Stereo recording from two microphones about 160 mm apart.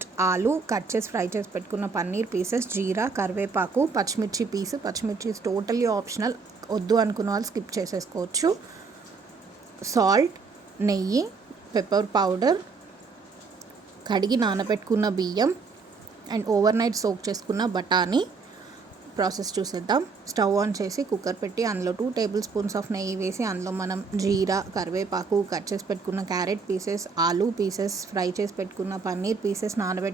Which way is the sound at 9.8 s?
20° right (ahead or behind).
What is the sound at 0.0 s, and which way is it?
Speech, 15° right (ahead or behind).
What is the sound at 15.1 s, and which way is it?
A woman's voice, 25° right (ahead or behind).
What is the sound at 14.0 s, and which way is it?
Speech, 25° right (ahead or behind).